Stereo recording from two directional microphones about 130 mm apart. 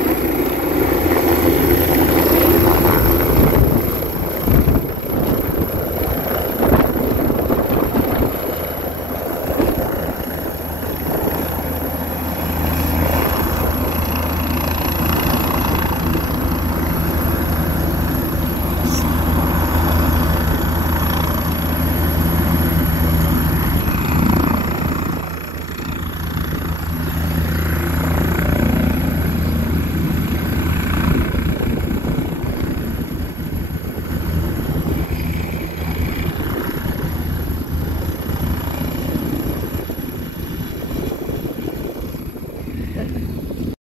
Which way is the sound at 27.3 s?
20° right (ahead or behind).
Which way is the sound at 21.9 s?
25° right (ahead or behind).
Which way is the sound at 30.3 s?
25° right (ahead or behind).